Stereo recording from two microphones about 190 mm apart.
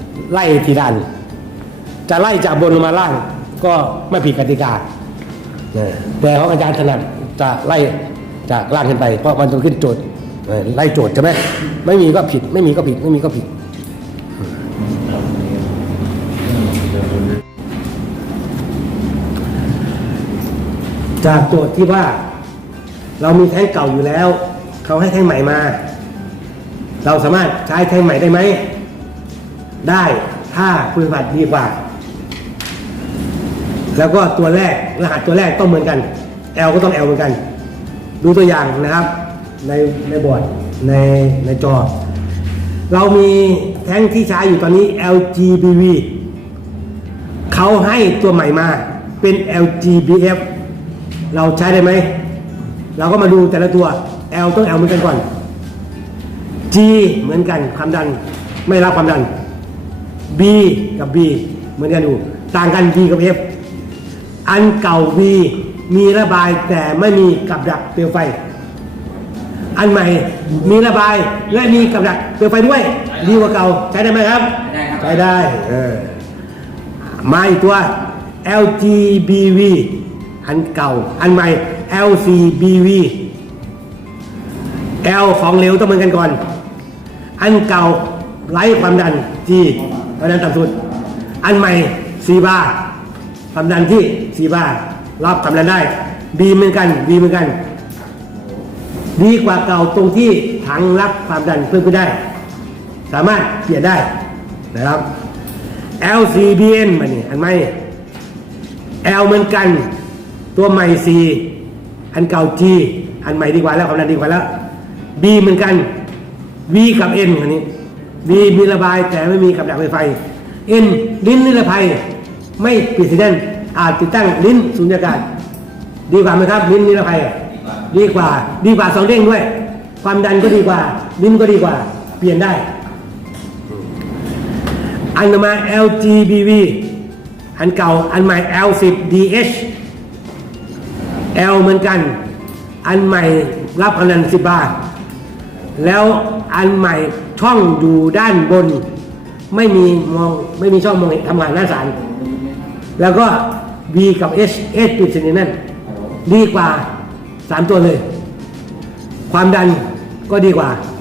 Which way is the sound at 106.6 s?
10° right (ahead or behind).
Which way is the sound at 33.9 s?
15° right (ahead or behind).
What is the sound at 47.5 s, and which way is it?
A man's voice, 10° right (ahead or behind).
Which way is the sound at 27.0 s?
15° right (ahead or behind).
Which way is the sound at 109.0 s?
10° right (ahead or behind).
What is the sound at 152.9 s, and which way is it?
A man's voice, 15° right (ahead or behind).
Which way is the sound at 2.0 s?
25° right (ahead or behind).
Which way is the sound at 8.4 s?
25° right (ahead or behind).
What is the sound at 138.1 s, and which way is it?
A man's voice, 10° right (ahead or behind).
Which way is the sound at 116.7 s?
10° right (ahead or behind).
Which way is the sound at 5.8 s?
30° right (ahead or behind).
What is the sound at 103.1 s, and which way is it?
A man's voice, 15° right (ahead or behind).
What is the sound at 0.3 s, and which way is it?
A man's voice, 25° right (ahead or behind).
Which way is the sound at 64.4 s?
10° right (ahead or behind).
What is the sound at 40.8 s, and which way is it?
A man's voice, 10° right (ahead or behind).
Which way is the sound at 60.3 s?
10° right (ahead or behind).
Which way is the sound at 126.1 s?
15° right (ahead or behind).